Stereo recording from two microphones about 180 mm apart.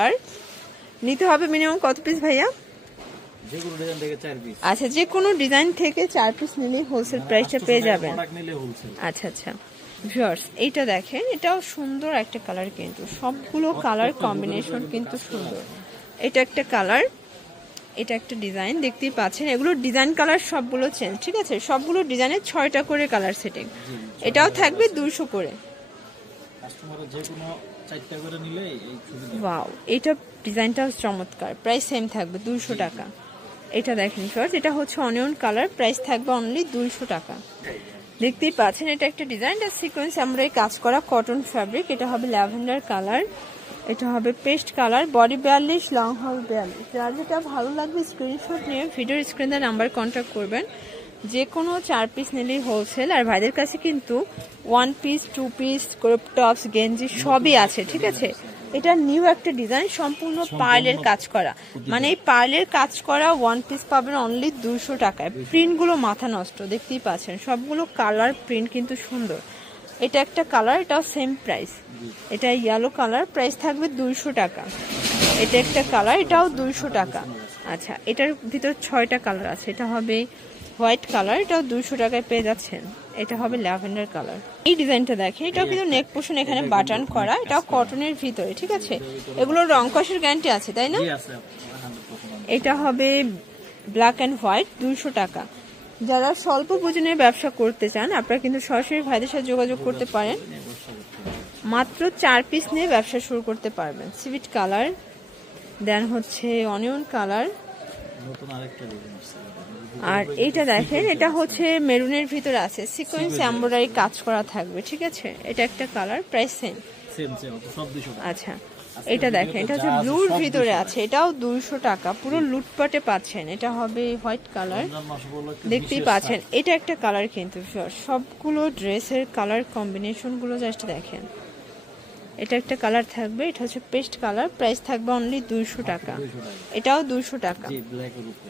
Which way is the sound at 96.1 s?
15° right (ahead or behind).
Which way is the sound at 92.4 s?
5° right (ahead or behind).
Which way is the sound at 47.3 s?
15° right (ahead or behind).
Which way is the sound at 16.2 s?
Centre (ahead or behind).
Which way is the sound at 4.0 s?
5° right (ahead or behind).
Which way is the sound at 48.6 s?
5° right (ahead or behind).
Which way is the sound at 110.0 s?
5° right (ahead or behind).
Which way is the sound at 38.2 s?
10° right (ahead or behind).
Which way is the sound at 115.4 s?
Centre (ahead or behind).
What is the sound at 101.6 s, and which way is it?
A woman's voice, 5° right (ahead or behind).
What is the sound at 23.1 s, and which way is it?
A woman's voice, centre (ahead or behind).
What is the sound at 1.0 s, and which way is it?
A woman's voice, 10° right (ahead or behind).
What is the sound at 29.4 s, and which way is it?
A woman's voice, 10° right (ahead or behind).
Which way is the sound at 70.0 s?
5° right (ahead or behind).